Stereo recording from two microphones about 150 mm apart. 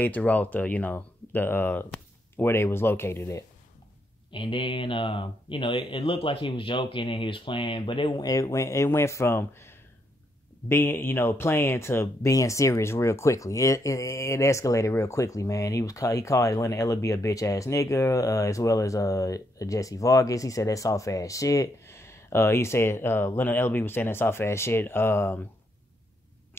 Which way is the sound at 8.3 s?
20° left (ahead or behind).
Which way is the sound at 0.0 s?
10° left (ahead or behind).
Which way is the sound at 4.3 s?
35° left (ahead or behind).